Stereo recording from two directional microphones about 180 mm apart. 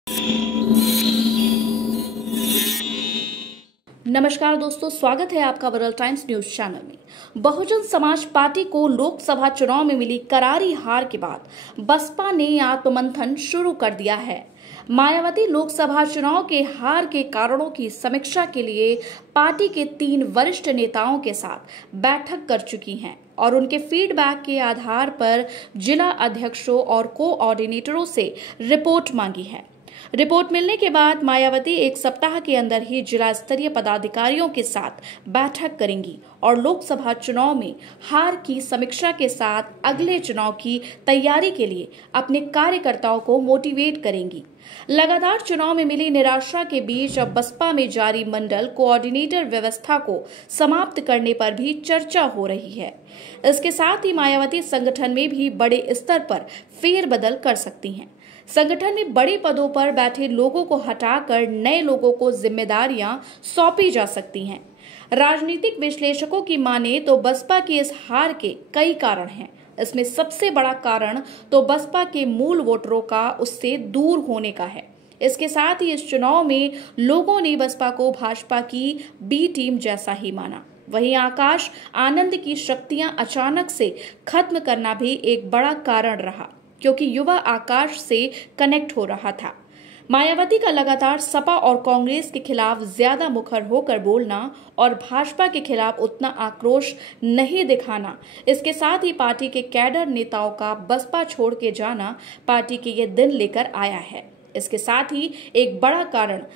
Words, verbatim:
नमस्कार दोस्तों, स्वागत है आपका वर्ल्ड टाइम्स न्यूज चैनल में। बहुजन समाज पार्टी को लोकसभा चुनाव में मिली करारी हार के बाद बसपा ने आत्ममंथन शुरू कर दिया है। मायावती लोकसभा चुनाव के हार के कारणों की समीक्षा के लिए पार्टी के तीन वरिष्ठ नेताओं के साथ बैठक कर चुकी हैं और उनके फीडबैक के आधार पर जिला अध्यक्षों और कोऑर्डिनेटरों से रिपोर्ट मांगी है। रिपोर्ट मिलने के बाद मायावती एक सप्ताह के अंदर ही जिला स्तरीय पदाधिकारियों के साथ बैठक करेंगी और लोकसभा चुनाव में हार की समीक्षा के साथ अगले चुनाव की तैयारी के लिए अपने कार्यकर्ताओं को मोटिवेट करेंगी। लगातार चुनाव में मिली निराशा के बीच अब बसपा में जारी मंडल कोऑर्डिनेटर व्यवस्था को समाप्त करने पर भी चर्चा हो रही है। इसके साथ ही मायावती संगठन में भी बड़े स्तर पर फेरबदल कर सकती हैं। संगठन में बड़े पदों पर बैठे लोगों को हटाकर नए लोगों को जिम्मेदारियां सौंपी जा सकती हैं। राजनीतिक विश्लेषकों की माने तो बसपा की इस हार के कई कारण हैं। इसमें सबसे बड़ा कारण तो बसपा के मूल वोटरों का उससे दूर होने का है। इसके साथ ही इस चुनाव में लोगों ने बसपा को भाजपा की बी टीम जैसा ही माना। वहीं आकाश आनंद की शक्तियां अचानक से खत्म करना भी एक बड़ा कारण रहा, क्योंकि युवा आकाश से कनेक्ट हो रहा था। मायावती का लगातार सपा और कांग्रेस के खिलाफ ज्यादा मुखर होकर बोलना और भाजपा के खिलाफ उतना आक्रोश नहीं दिखाना, इसके साथ ही पार्टी के कैडर नेताओं का बसपा छोड़ के जाना पार्टी के ये दिन लेकर आया है। इसके साथ ही एक बड़ा कारण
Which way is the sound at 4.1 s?
35° right (ahead or behind).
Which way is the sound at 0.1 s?
Centre (ahead or behind).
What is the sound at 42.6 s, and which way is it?
A woman's voice, 25° right (ahead or behind).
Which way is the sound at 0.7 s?
Centre (ahead or behind).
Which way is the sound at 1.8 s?
Centre (ahead or behind).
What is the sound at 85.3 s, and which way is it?
A woman's voice, 30° right (ahead or behind).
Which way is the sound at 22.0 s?
20° right (ahead or behind).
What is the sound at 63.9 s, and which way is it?
A woman's voice, 30° right (ahead or behind).